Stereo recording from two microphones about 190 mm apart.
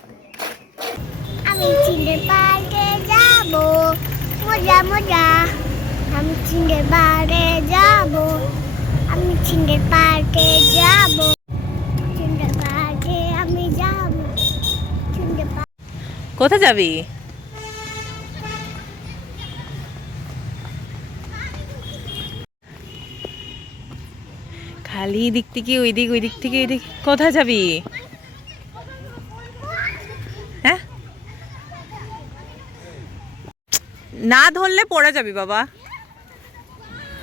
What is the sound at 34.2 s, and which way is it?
Speech, 10° right (ahead or behind).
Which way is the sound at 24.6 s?
Centre (ahead or behind).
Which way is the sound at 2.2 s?
30° left (ahead or behind).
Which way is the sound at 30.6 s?
15° right (ahead or behind).